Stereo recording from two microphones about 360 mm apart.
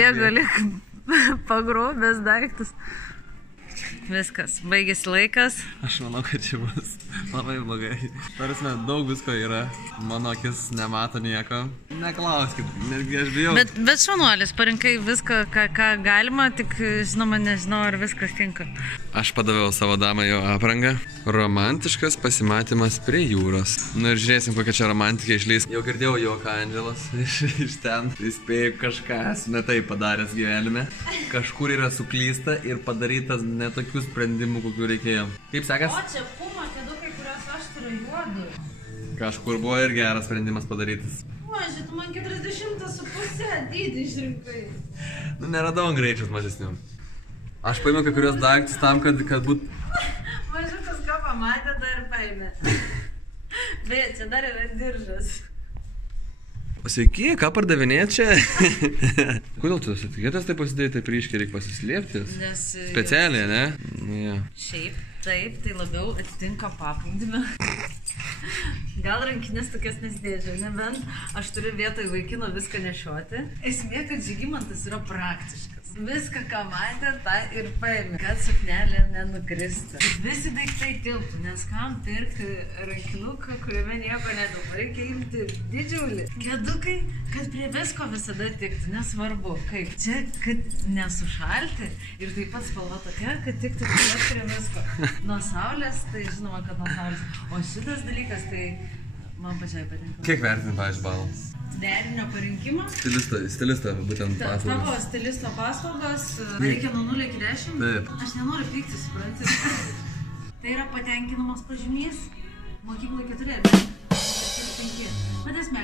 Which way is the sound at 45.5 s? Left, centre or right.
Centre.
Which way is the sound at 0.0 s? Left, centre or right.
Centre.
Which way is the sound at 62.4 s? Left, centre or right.
Left.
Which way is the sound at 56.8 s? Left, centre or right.
Centre.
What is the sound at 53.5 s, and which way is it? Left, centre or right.
Speech, centre.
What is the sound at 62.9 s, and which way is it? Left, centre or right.
Speech, centre.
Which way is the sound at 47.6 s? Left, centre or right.
Centre.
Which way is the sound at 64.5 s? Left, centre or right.
Centre.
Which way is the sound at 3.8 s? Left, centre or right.
Centre.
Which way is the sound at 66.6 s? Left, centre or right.
Centre.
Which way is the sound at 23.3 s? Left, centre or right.
Centre.